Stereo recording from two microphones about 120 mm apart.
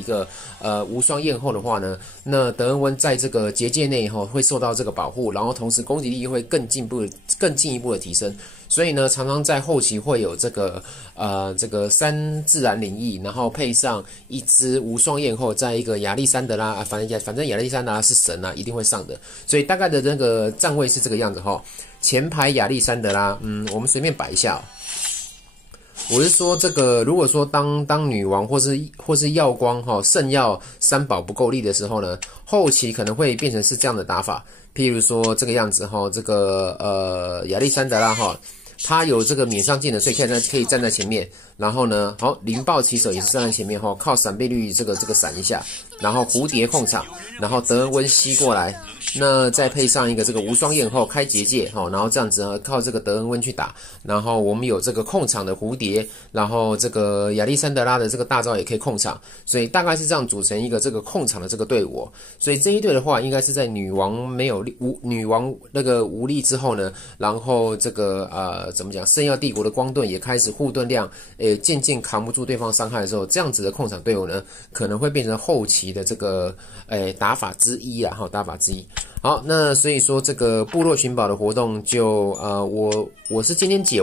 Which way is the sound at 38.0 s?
10° right (ahead or behind).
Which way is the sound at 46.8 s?
15° left (ahead or behind).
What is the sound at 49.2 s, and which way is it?
Speech, 20° left (ahead or behind).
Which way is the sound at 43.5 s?
15° left (ahead or behind).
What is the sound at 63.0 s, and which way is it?
Speech, 15° left (ahead or behind).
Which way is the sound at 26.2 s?
15° left (ahead or behind).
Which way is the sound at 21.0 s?
20° left (ahead or behind).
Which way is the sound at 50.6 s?
15° left (ahead or behind).